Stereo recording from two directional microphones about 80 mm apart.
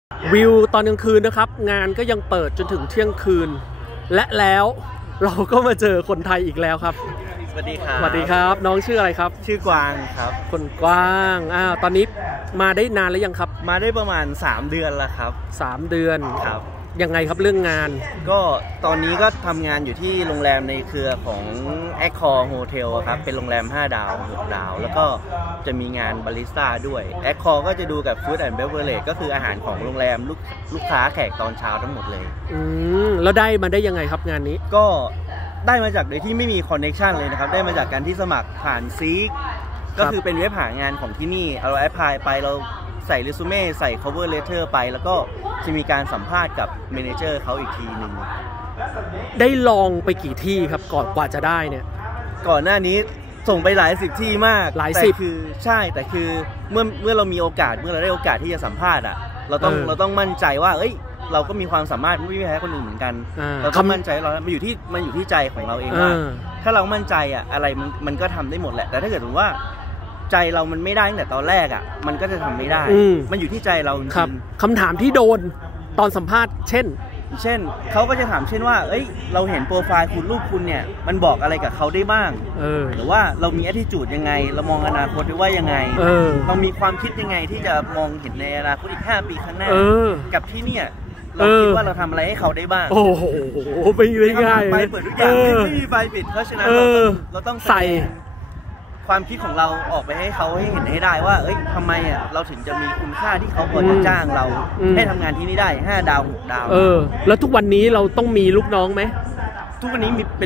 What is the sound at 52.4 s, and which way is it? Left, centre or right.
A man's voice, right.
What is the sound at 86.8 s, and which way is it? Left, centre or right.
Speech, right.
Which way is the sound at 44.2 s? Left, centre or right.
Right.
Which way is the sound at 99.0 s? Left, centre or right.
Right.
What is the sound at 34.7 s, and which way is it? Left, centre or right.
Speech, right.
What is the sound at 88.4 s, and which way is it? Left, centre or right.
Speech, right.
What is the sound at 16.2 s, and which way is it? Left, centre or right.
Speech, right.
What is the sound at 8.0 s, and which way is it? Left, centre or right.
A man's voice, centre.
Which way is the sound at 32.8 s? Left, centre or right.
Right.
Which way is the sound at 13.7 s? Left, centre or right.
Right.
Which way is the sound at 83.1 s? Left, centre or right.
Right.